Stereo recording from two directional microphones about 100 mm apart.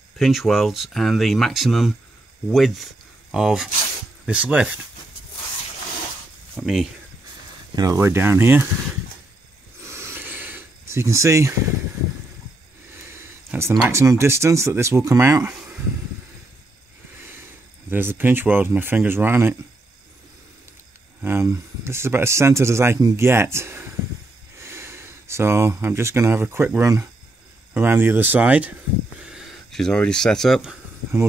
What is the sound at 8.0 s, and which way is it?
Speech, 25° right (ahead or behind).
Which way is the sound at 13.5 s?
20° right (ahead or behind).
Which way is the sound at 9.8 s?
25° right (ahead or behind).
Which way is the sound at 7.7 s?
40° right (ahead or behind).